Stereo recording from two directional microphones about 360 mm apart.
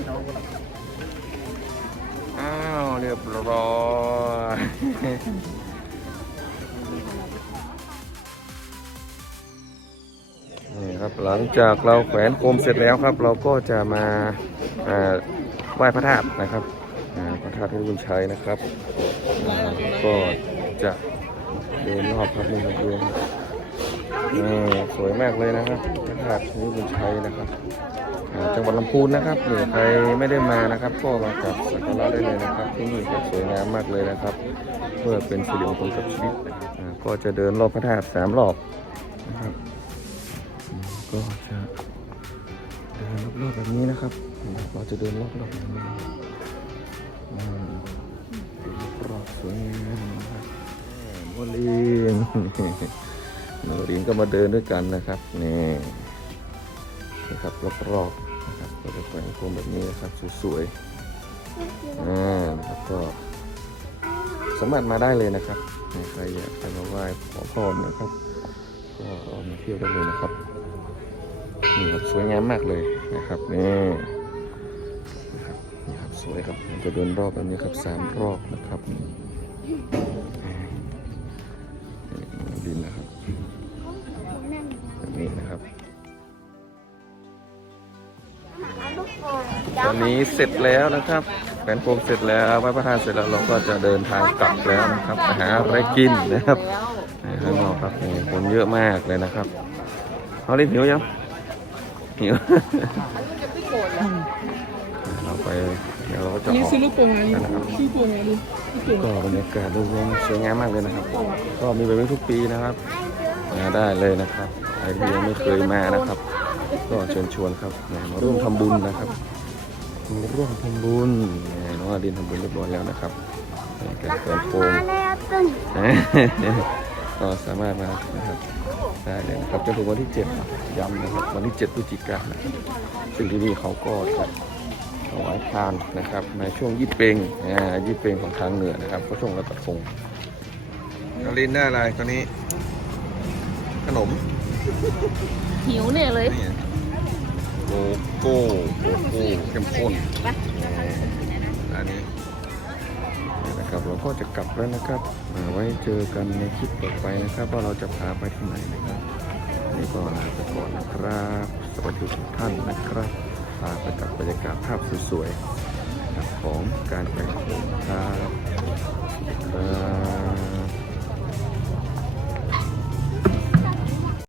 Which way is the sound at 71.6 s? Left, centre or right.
Left.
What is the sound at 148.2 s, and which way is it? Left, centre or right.
Speech, centre.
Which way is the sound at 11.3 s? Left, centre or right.
Centre.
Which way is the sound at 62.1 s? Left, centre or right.
Centre.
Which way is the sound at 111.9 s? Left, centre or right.
Centre.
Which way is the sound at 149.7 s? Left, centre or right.
Centre.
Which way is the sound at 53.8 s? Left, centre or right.
Centre.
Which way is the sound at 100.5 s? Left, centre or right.
Centre.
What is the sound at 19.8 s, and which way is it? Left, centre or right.
Speech, right.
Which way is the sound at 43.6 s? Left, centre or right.
Centre.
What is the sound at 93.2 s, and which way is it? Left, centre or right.
Speech, centre.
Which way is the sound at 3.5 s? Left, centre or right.
Centre.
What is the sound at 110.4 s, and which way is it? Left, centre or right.
Speech, centre.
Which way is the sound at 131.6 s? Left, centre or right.
Centre.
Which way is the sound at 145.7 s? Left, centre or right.
Centre.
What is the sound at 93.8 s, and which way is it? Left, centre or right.
Speech, centre.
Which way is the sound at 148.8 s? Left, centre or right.
Left.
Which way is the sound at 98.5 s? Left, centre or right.
Centre.